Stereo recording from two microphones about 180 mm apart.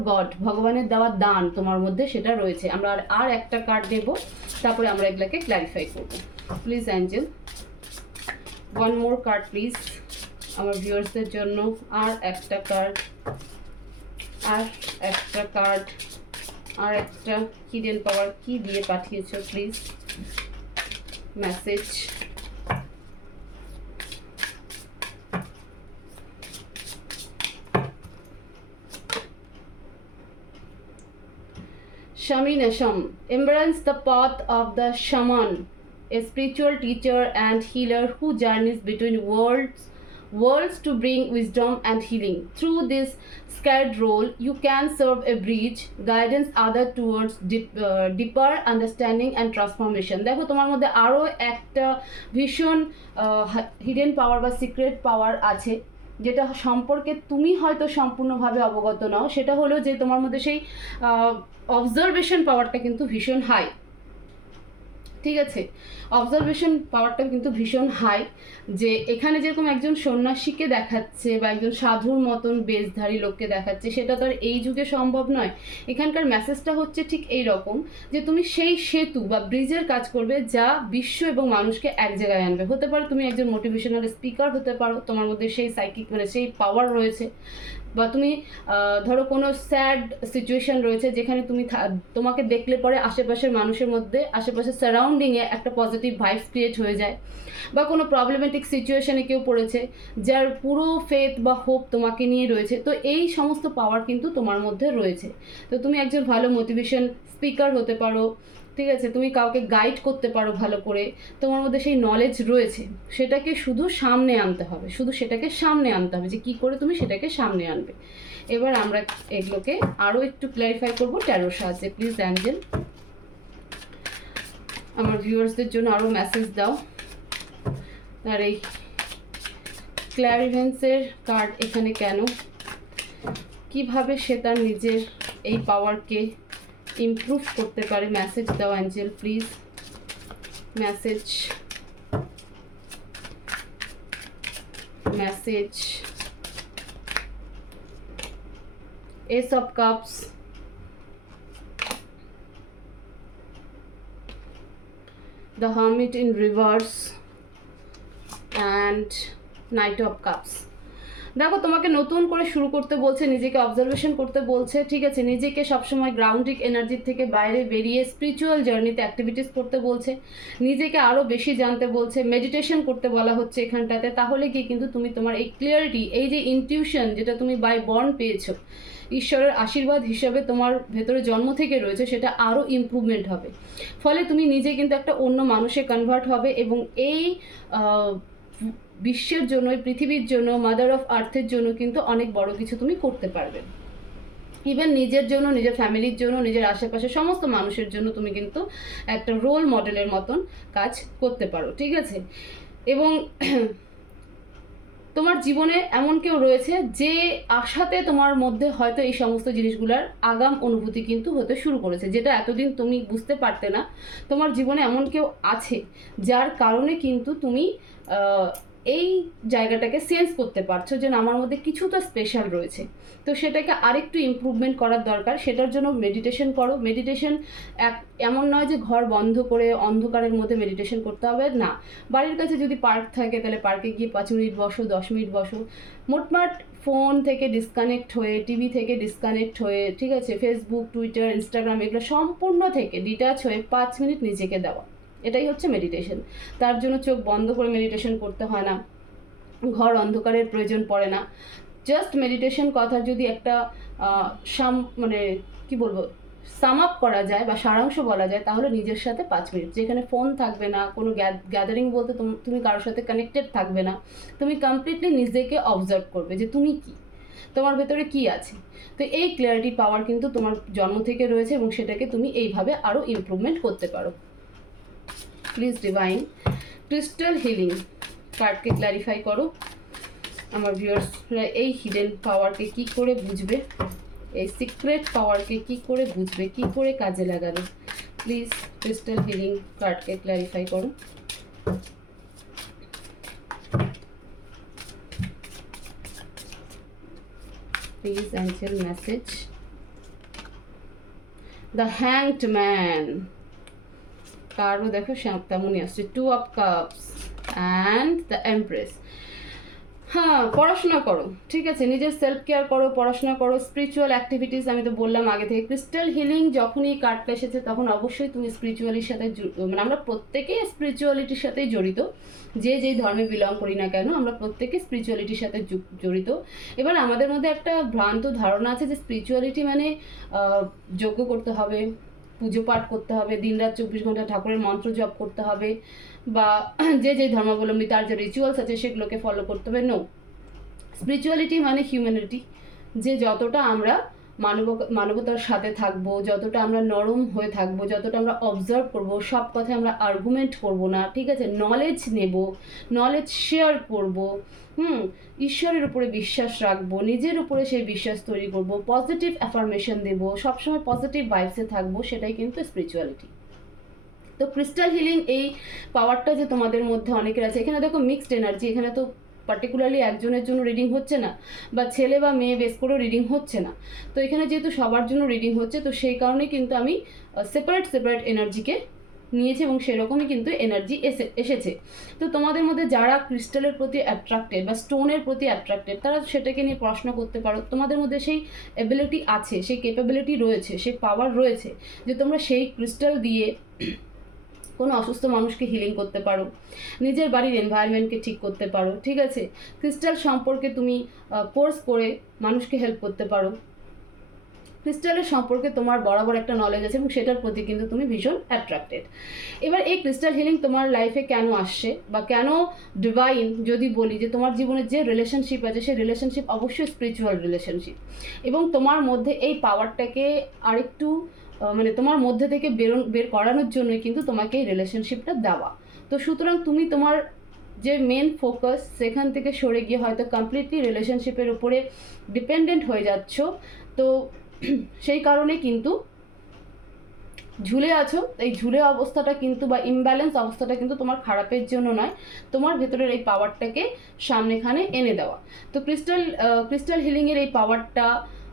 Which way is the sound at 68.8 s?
60° right (ahead or behind).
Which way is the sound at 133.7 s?
55° right (ahead or behind).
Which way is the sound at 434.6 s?
55° right (ahead or behind).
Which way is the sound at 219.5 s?
60° right (ahead or behind).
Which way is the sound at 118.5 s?
65° right (ahead or behind).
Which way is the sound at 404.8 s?
50° right (ahead or behind).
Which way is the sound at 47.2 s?
50° right (ahead or behind).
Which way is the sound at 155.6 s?
60° right (ahead or behind).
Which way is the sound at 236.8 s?
55° right (ahead or behind).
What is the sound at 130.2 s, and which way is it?
Speech, 55° right (ahead or behind).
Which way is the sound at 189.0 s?
60° right (ahead or behind).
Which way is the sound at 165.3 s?
60° right (ahead or behind).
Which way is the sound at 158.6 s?
60° right (ahead or behind).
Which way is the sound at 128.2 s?
60° right (ahead or behind).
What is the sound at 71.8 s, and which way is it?
Speech, 50° right (ahead or behind).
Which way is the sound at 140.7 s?
60° right (ahead or behind).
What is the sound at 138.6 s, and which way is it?
Speech, 55° right (ahead or behind).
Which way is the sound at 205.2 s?
60° right (ahead or behind).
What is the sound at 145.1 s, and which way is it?
Speech, 55° right (ahead or behind).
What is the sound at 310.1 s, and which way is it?
A woman's voice, 60° right (ahead or behind).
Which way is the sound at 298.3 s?
50° right (ahead or behind).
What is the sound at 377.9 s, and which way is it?
A woman's voice, 60° right (ahead or behind).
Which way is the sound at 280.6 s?
60° right (ahead or behind).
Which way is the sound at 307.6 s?
60° right (ahead or behind).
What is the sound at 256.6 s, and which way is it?
A woman's voice, 60° right (ahead or behind).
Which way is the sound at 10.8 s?
55° right (ahead or behind).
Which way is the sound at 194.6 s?
60° right (ahead or behind).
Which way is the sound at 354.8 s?
55° right (ahead or behind).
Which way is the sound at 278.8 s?
60° right (ahead or behind).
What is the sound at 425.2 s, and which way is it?
A woman's voice, 50° right (ahead or behind).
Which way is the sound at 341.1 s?
55° right (ahead or behind).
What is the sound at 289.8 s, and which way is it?
Speech, 60° right (ahead or behind).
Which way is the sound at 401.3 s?
55° right (ahead or behind).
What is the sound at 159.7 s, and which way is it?
Speech, 60° right (ahead or behind).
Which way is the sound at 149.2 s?
60° right (ahead or behind).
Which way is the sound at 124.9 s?
60° right (ahead or behind).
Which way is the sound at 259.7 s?
55° right (ahead or behind).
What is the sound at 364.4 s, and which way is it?
A woman's voice, 55° right (ahead or behind).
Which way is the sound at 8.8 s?
55° right (ahead or behind).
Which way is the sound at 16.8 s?
60° right (ahead or behind).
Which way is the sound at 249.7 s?
55° right (ahead or behind).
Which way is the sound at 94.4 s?
60° right (ahead or behind).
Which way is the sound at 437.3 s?
55° right (ahead or behind).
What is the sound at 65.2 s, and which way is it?
Speech, 60° right (ahead or behind).